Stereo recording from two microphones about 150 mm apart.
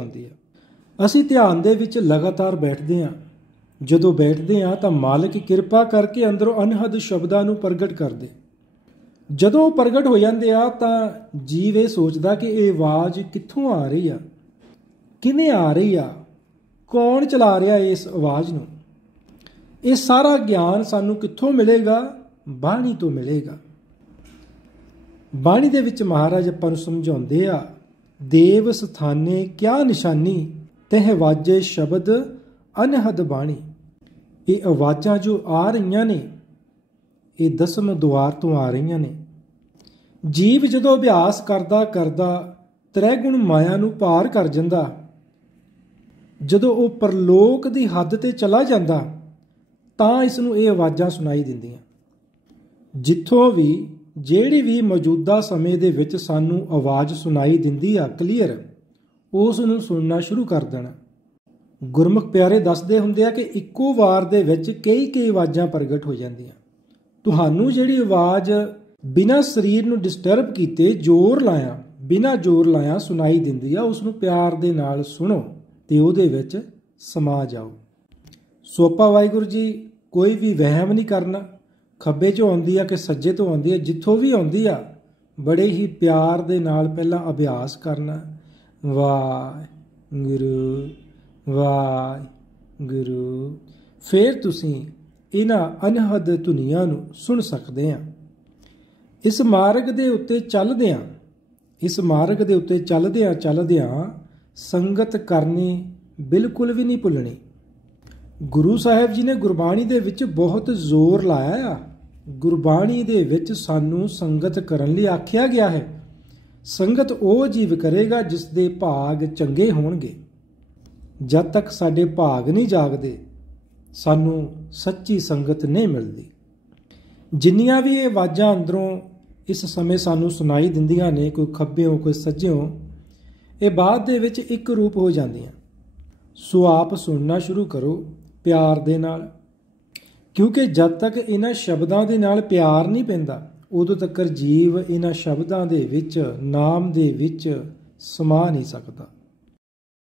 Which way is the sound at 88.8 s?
25° left (ahead or behind).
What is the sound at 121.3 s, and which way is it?
A man's voice, 25° left (ahead or behind).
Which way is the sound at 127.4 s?
25° left (ahead or behind).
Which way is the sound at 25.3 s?
25° left (ahead or behind).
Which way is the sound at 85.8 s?
25° left (ahead or behind).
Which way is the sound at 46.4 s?
20° left (ahead or behind).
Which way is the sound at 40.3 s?
25° left (ahead or behind).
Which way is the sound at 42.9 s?
30° left (ahead or behind).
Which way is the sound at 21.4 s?
25° left (ahead or behind).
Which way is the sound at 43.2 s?
20° left (ahead or behind).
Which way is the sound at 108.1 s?
25° left (ahead or behind).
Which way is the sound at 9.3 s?
25° left (ahead or behind).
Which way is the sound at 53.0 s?
25° left (ahead or behind).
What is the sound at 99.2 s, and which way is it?
Speech, 25° left (ahead or behind).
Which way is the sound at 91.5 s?
25° left (ahead or behind).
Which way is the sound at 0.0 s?
35° left (ahead or behind).